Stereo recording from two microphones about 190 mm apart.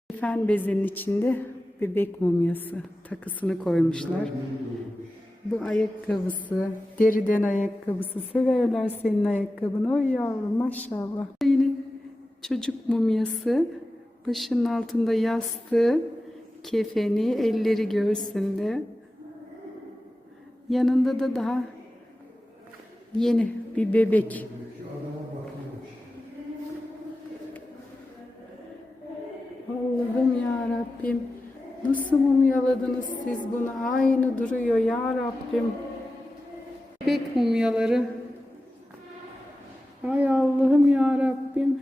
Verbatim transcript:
Fen bezinin içinde bebek mumyası takısını koymuşlar. Bu ayakkabısı, deriden ayakkabısı. Severler senin ayakkabını. Oy yavrum maşallah. Yine çocuk mumyası. Başının altında yastığı, kefeni, elleri göğsünde. Yanında da daha yeni bir bebek. Allah'ım ya Rabbim. Nasıl mumyaladınız siz bunu? Aynı duruyor ya Rabbim. Bebek mumyaları. Ay Allah'ım ya Rabbim.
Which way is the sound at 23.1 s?
5° left (ahead or behind).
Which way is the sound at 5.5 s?
Centre (ahead or behind).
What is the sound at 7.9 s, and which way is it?
A woman's voice, 10° left (ahead or behind).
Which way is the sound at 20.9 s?
Centre (ahead or behind).